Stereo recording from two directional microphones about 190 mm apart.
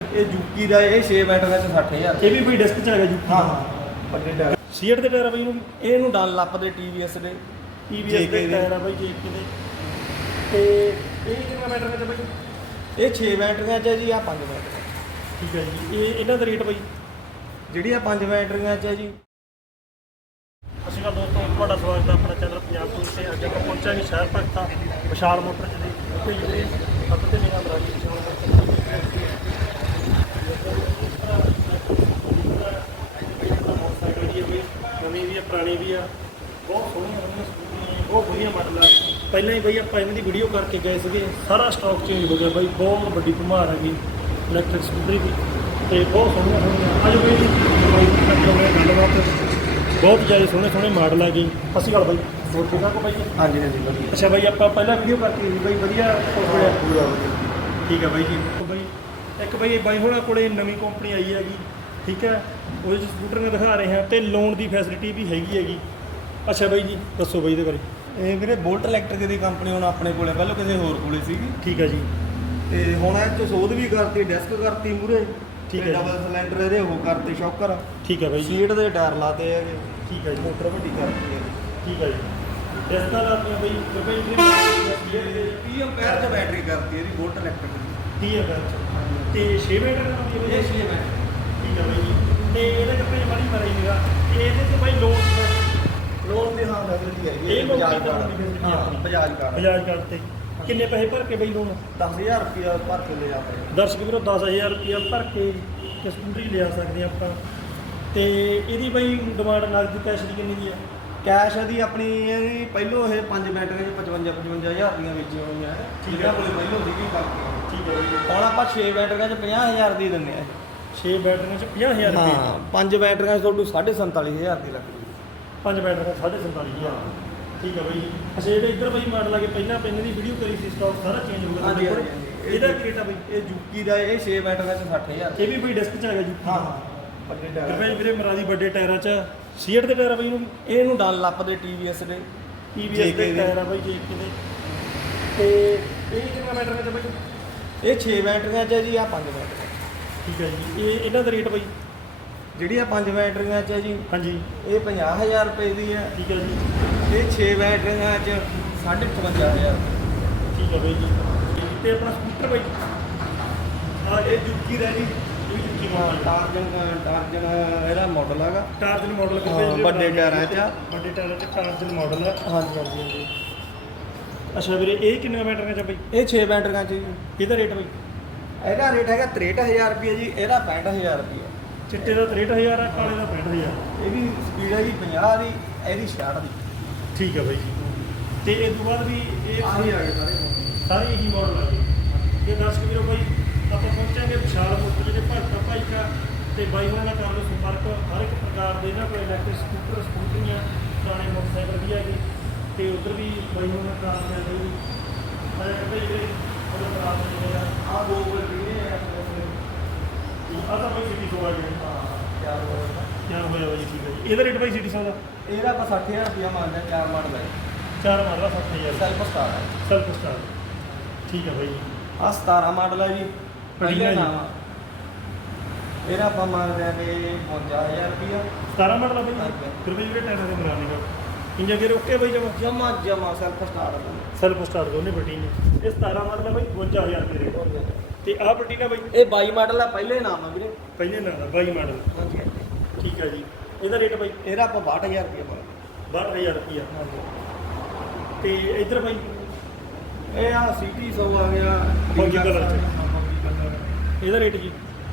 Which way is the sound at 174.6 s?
35° left (ahead or behind).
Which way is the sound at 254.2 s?
30° right (ahead or behind).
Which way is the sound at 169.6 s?
45° left (ahead or behind).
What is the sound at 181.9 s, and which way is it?
Speech, 50° right (ahead or behind).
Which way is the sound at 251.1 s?
55° right (ahead or behind).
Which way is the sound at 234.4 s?
15° right (ahead or behind).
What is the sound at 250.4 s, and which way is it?
A man's voice, 35° right (ahead or behind).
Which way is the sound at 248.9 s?
40° left (ahead or behind).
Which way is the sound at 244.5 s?
45° left (ahead or behind).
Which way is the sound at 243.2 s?
25° left (ahead or behind).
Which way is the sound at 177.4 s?
35° left (ahead or behind).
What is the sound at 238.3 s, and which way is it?
A man's voice, 40° left (ahead or behind).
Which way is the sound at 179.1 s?
55° right (ahead or behind).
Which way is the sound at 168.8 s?
60° left (ahead or behind).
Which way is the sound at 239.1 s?
30° right (ahead or behind).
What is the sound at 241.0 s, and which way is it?
A man's voice, 55° left (ahead or behind).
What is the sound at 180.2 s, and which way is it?
A woman's voice, 35° right (ahead or behind).